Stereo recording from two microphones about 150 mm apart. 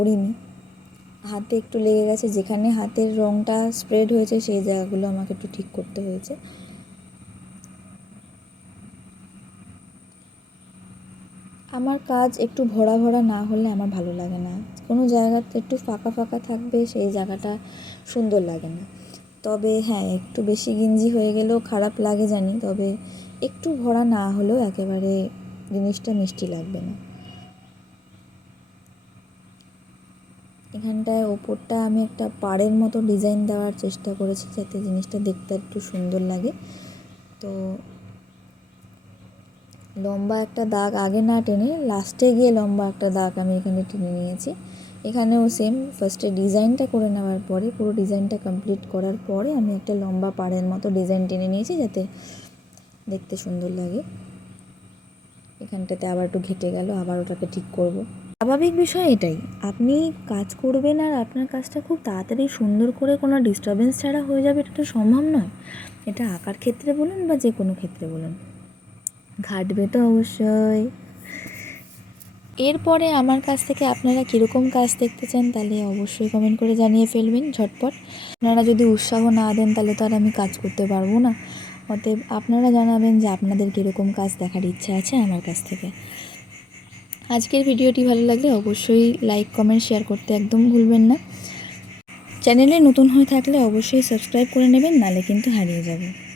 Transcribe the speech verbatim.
করিনি, হাতে একটু লেগে গেছে, যেখানে হাতের রঙটা স্প্রেড হয়েছে সেই জায়গাগুলো আমাকে একটু ঠিক করতে হয়েছে। আমার কাজ একটু ভরা ভরা না হলে আমার ভালো লাগে না, কোনো জায়গাতে একটু ফাঁকা ফাঁকা থাকবে সেই জায়গাটা সুন্দর লাগে না। তবে হ্যাঁ, একটু বেশি গেঞ্জি হয়ে গেলেও খারাপ লাগে জানি, তবে একটু ভরা না হলেও একেবারে জিনিসটা মিষ্টি লাগবে না। এখানটায় ওপরটা আমি একটা পাড়ের মতো ডিজাইন দেওয়ার চেষ্টা করেছি যাতে জিনিসটা দেখতে একটু সুন্দর লাগে। তো লম্বা একটা দাগ আগে না টেনে লাস্টে গিয়ে লম্বা একটা দাগ আমি এখানে টেনে নিয়েছি। এখানেও সেম, ফার্স্টে ডিজাইনটা করে নেওয়ার পরে, পুরো ডিজাইনটা কমপ্লিট করার পরে আমি একটা লম্বা পাড়ের মতো ডিজাইন টেনে নিয়েছি যাতে দেখতে সুন্দর লাগে। এখানটাতে আবার একটু ঘেটে গেল, আবার ওটাকে ঠিক করব। স্বাভাবিক বিষয় এটাই, আপনি কাজ করবেন আর আপনার কাজটা খুব তাড়াতাড়ি সুন্দর করে কোনো ডিস্টারবেন্স ছাড়া হয়ে যাবে, এটা তো সম্ভব নয়। এটা আঁকার ক্ষেত্রে বলুন বা যে কোনো ক্ষেত্রে বলুন, ঘাটবে তো অবশ্যই। এরপরে আমার কাছ থেকে আপনারা কীরকম কাজ দেখতে চান তাহলে অবশ্যই কমেন্ট করে জানিয়ে ফেলবেন ঝটপট। আপনারা যদি উৎসাহ না দেন তাহলে তো আর আমি কাজ করতে পারবো না। অতএব আপনারা জানাবেন যে আপনাদের কীরকম কাজ দেখার ইচ্ছা আছে আমার কাছ থেকে। আজকের ভিডিওটি ভালো লাগলে অবশ্যই লাইক কমেন্ট শেয়ার করতে একদম ভুলবেন না। চ্যানেলে নতুন হয়ে থাকলে অবশ্যই সাবস্ক্রাইব করে নেবেন, নাহলে কিন্তু হারিয়ে যাবে।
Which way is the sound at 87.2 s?
35° left (ahead or behind).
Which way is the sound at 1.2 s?
25° left (ahead or behind).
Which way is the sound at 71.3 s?
15° left (ahead or behind).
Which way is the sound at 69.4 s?
20° left (ahead or behind).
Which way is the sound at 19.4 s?
25° left (ahead or behind).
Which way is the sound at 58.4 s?
15° left (ahead or behind).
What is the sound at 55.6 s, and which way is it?
Music, 25° left (ahead or behind).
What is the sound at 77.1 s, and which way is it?
A woman's voice, 35° left (ahead or behind).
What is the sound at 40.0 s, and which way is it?
Music, 25° left (ahead or behind).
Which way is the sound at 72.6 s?
35° left (ahead or behind).